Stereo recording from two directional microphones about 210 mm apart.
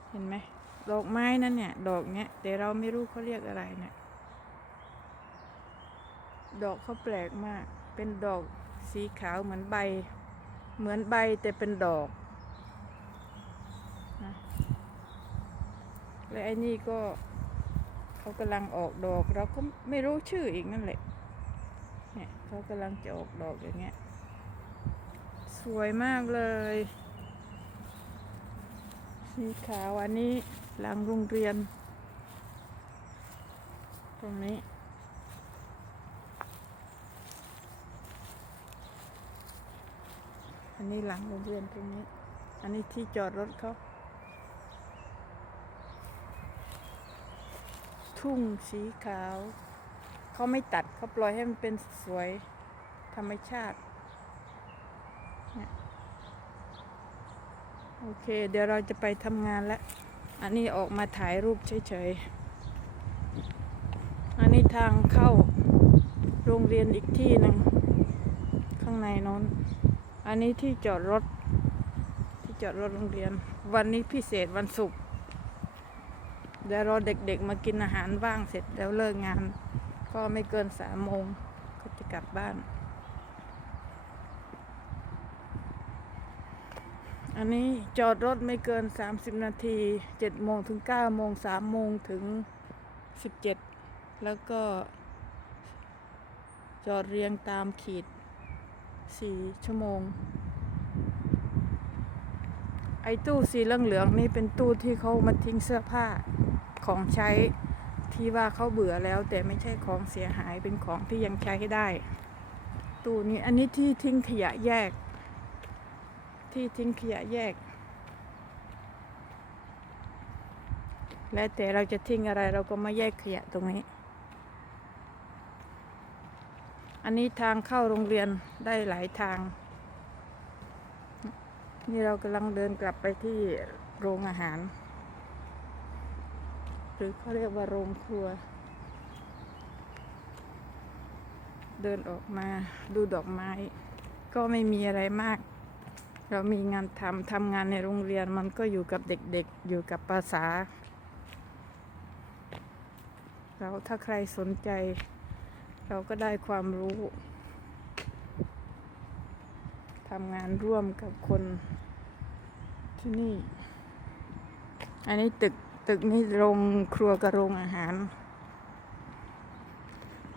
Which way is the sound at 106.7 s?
10° left (ahead or behind).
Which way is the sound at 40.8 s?
10° left (ahead or behind).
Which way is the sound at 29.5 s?
5° right (ahead or behind).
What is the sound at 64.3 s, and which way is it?
Speech, 5° left (ahead or behind).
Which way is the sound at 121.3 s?
10° left (ahead or behind).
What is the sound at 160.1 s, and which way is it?
Speech, 10° left (ahead or behind).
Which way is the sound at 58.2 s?
10° left (ahead or behind).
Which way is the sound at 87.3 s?
5° left (ahead or behind).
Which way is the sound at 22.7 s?
5° left (ahead or behind).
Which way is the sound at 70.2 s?
Centre (ahead or behind).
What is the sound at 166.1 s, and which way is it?
Speech, 15° left (ahead or behind).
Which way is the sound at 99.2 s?
20° left (ahead or behind).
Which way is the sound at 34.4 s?
5° left (ahead or behind).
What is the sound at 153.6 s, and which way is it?
Speech, 10° left (ahead or behind).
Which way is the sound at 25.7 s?
5° left (ahead or behind).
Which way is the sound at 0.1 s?
5° left (ahead or behind).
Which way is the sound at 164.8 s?
20° left (ahead or behind).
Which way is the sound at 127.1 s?
10° left (ahead or behind).